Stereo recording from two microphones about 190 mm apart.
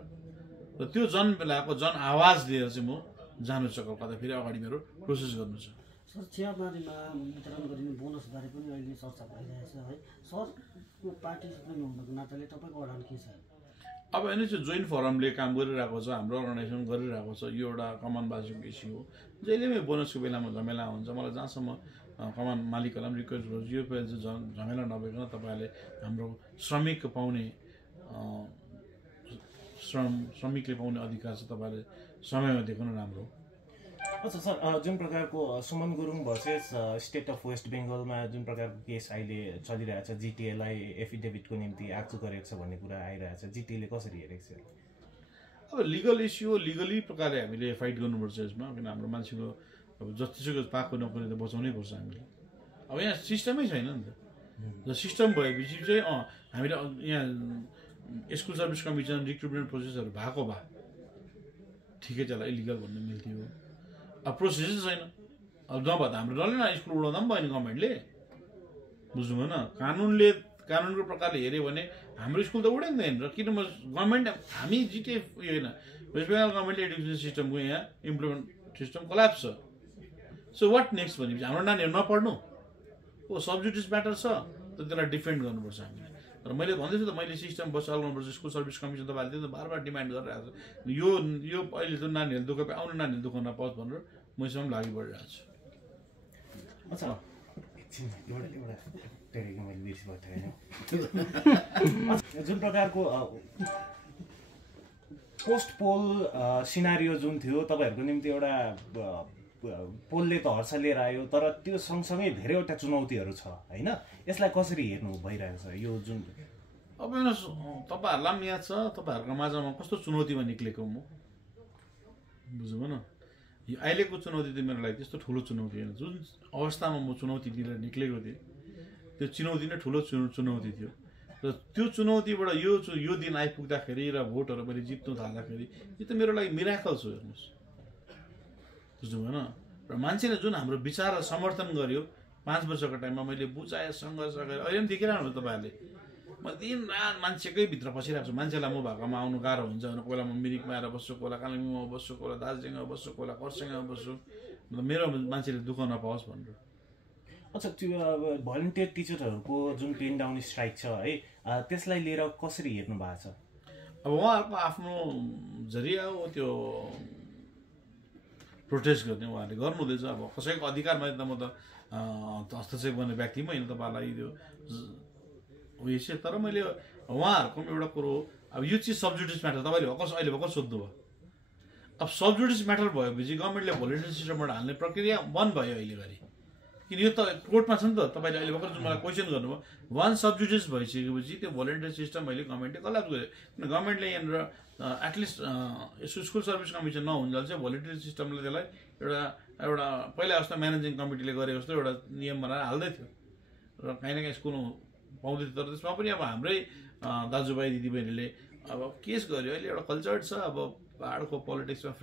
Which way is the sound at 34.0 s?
40° left (ahead or behind).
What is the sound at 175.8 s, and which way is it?
A man's voice, 5° right (ahead or behind).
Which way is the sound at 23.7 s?
5° right (ahead or behind).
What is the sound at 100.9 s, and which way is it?
Speech, 65° left (ahead or behind).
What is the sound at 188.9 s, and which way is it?
A man's voice, 5° right (ahead or behind).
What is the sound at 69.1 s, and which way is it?
Speech, centre (ahead or behind).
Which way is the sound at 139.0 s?
5° right (ahead or behind).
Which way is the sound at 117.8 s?
5° right (ahead or behind).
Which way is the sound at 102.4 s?
40° left (ahead or behind).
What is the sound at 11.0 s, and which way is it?
Speech, 25° left (ahead or behind).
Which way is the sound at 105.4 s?
45° left (ahead or behind).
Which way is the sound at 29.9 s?
5° right (ahead or behind).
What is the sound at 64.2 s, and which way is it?
Speech, 5° right (ahead or behind).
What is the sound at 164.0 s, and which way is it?
A man's voice, 5° right (ahead or behind).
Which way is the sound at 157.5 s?
45° left (ahead or behind).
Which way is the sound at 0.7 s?
5° right (ahead or behind).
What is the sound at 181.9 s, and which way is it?
A man's voice, 5° right (ahead or behind).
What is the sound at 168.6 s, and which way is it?
A man's voice, centre (ahead or behind).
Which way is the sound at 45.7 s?
5° right (ahead or behind).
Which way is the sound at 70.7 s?
5° right (ahead or behind).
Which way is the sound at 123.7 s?
Centre (ahead or behind).